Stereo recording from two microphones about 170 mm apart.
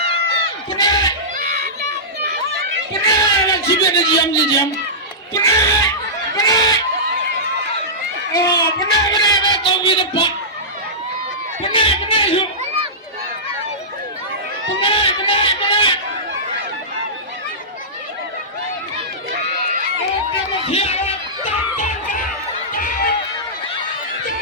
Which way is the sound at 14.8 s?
30° left (ahead or behind).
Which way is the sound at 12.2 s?
30° left (ahead or behind).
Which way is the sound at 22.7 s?
55° left (ahead or behind).